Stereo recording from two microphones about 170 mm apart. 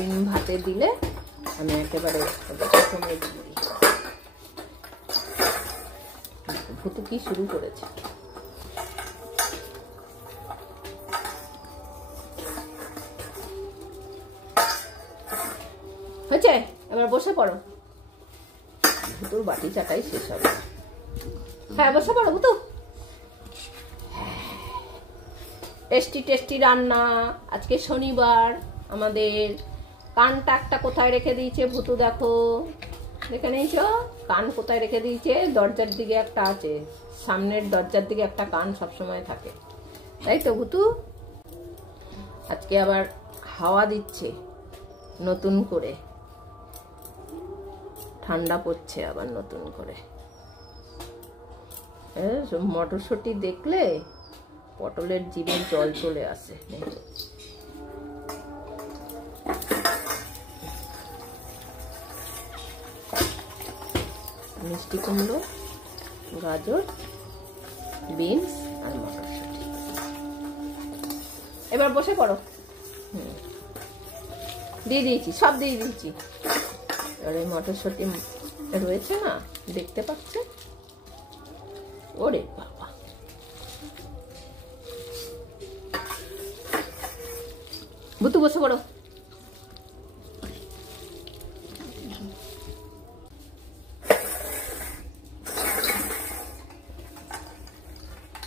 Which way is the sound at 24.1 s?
25° right (ahead or behind).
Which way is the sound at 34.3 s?
30° right (ahead or behind).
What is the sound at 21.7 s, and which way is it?
A woman's voice, 30° right (ahead or behind).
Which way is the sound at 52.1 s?
20° right (ahead or behind).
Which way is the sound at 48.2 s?
20° right (ahead or behind).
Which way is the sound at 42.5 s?
25° right (ahead or behind).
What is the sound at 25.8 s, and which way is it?
A woman's voice, 25° right (ahead or behind).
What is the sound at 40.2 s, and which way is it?
Speech, 20° right (ahead or behind).